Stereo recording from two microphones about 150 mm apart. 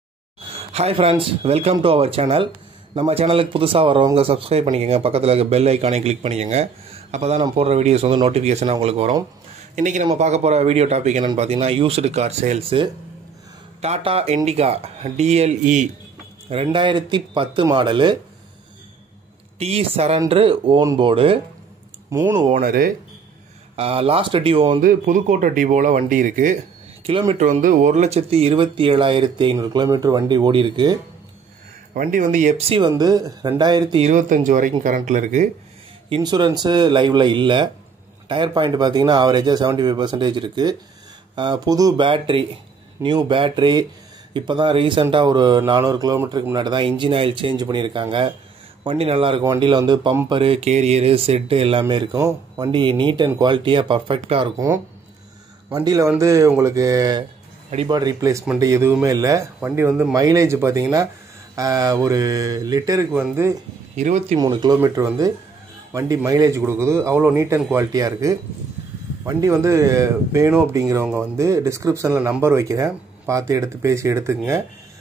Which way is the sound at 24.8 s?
65° right (ahead or behind).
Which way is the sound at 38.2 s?
35° right (ahead or behind).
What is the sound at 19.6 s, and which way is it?
Speech, 40° right (ahead or behind).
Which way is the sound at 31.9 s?
60° right (ahead or behind).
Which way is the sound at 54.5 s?
20° right (ahead or behind).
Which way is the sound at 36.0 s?
30° right (ahead or behind).